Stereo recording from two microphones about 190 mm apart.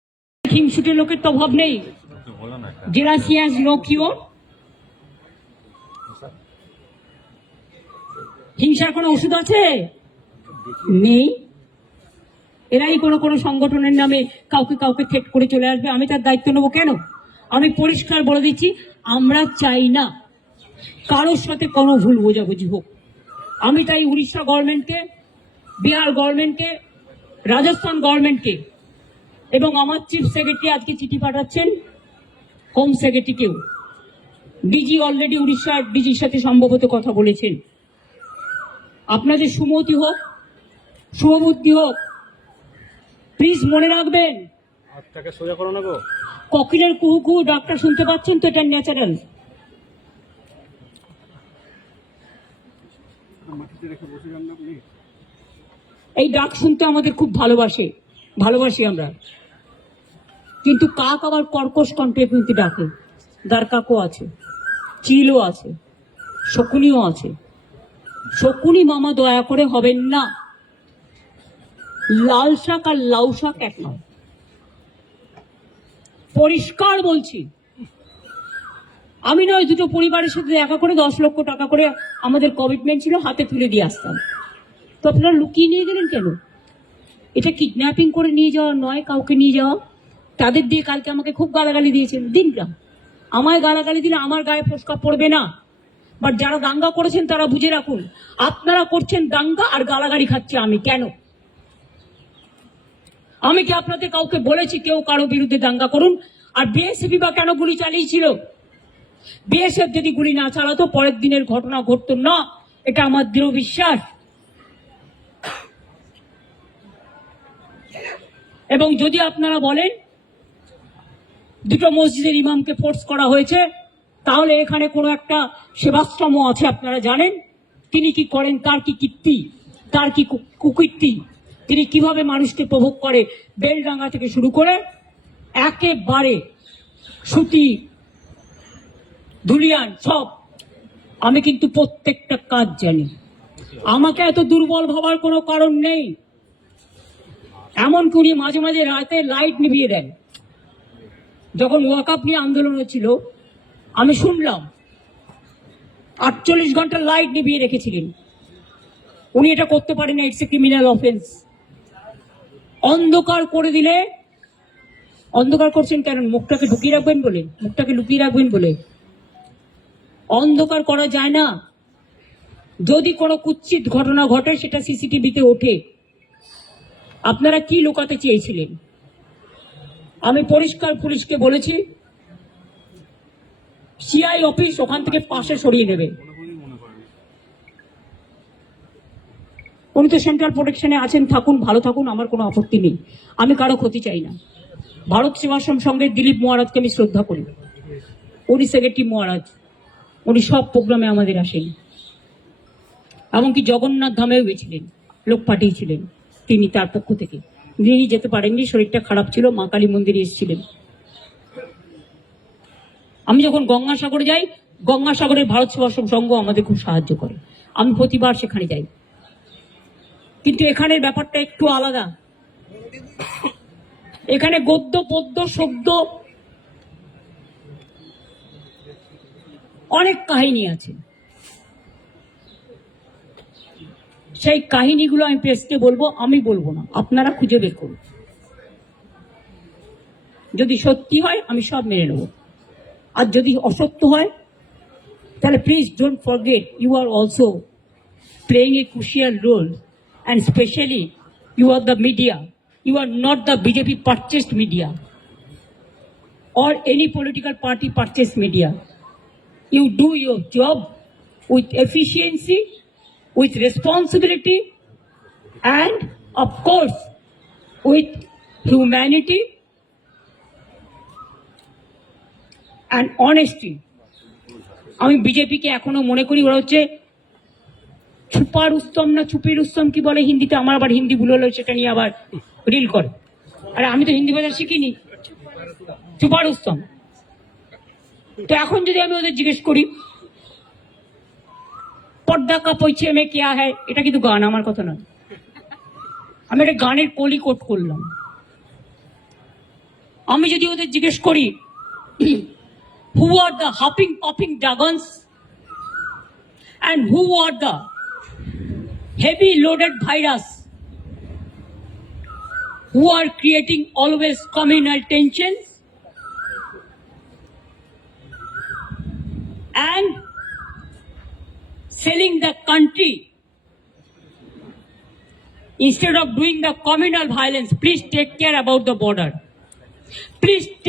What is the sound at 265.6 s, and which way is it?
A man's voice, 10° left (ahead or behind).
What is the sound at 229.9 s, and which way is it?
A man's voice, 10° left (ahead or behind).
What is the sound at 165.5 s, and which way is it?
A man's voice, 25° left (ahead or behind).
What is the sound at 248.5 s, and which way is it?
Speech, 10° left (ahead or behind).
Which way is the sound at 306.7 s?
5° left (ahead or behind).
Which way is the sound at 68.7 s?
25° left (ahead or behind).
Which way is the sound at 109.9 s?
5° left (ahead or behind).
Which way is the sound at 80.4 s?
25° left (ahead or behind).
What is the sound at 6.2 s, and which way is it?
Speech, 15° right (ahead or behind).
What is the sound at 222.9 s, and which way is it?
Cough, 65° left (ahead or behind).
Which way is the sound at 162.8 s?
25° left (ahead or behind).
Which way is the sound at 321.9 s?
10° left (ahead or behind).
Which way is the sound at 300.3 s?
5° left (ahead or behind).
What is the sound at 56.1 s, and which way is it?
Speech, 10° left (ahead or behind).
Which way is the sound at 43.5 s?
15° left (ahead or behind).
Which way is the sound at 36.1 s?
25° left (ahead or behind).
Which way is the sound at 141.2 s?
20° left (ahead or behind).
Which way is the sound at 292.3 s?
5° left (ahead or behind).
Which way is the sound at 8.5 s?
10° left (ahead or behind).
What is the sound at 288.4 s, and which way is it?
A man's voice, 10° left (ahead or behind).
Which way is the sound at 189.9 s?
20° left (ahead or behind).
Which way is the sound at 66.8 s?
35° left (ahead or behind).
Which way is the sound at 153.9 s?
20° left (ahead or behind).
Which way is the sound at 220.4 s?
10° left (ahead or behind).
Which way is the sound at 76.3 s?
15° left (ahead or behind).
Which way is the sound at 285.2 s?
55° left (ahead or behind).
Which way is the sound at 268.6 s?
10° left (ahead or behind).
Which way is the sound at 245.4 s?
10° left (ahead or behind).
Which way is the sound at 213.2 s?
10° left (ahead or behind).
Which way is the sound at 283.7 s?
5° left (ahead or behind).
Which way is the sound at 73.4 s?
35° left (ahead or behind).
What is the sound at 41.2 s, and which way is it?
A man's voice, 15° left (ahead or behind).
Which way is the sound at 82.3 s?
20° left (ahead or behind).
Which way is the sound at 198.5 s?
15° left (ahead or behind).